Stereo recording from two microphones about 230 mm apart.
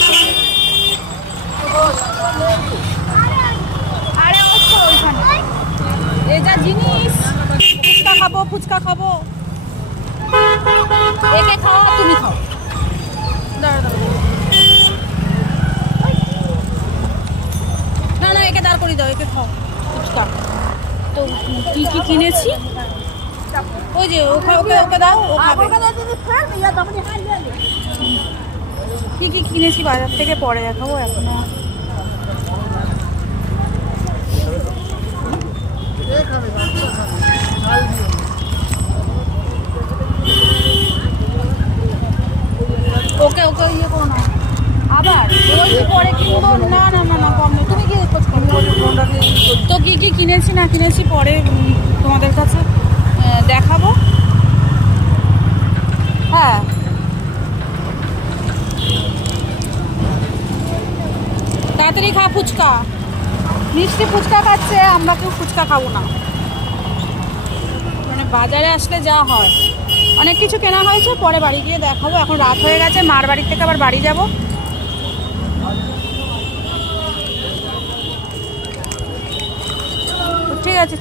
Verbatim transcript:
এই যা জিনিস, ফুচকা খাবো ফুচকা খাবো একে খাও তুমি খাও। দাঁড়া দাঁড়া না না একে দাঁড় করে দাও, একে খাও ফুচকা। তো কি কি কিনেছি ওই যে ওকে ওকে ওকে দাও, ও খাবে। কি কি কিনেছি বাজার থেকে পরে দেখাবো, এখনো ওকে ওকে ইয়ে করো না আবার বলছি পরে কিনবো। না না না না কম নেই, তুমি কি তো কি কি কিনেছি না কিনেছি পরে তোমাদের কাছে দেখাবো। হ্যাঁ তাড়াতাড়ি খা ফুচকা, মিষ্টি ফুচকা খাচ্ছে, আমরা কেউ ফুচকা খাবো না। মানে বাজারে আসলে যা হয়, অনেক কিছু কেনা হয়েছে, পরে বাড়ি গিয়ে দেখাবো। এখন রাত হয়ে গেছে, মার বাড়ি থেকে আবার বাড়ি যাব। ঠিক আছে।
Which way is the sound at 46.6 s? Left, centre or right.
Left.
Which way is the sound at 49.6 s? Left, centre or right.
Centre.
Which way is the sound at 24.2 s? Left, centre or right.
Left.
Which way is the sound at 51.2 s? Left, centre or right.
Left.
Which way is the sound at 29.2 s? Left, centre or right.
Centre.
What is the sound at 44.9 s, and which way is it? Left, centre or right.
Vehicle, left.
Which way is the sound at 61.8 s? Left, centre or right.
Left.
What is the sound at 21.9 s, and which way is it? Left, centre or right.
A woman's voice, left.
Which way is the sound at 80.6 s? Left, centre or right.
Centre.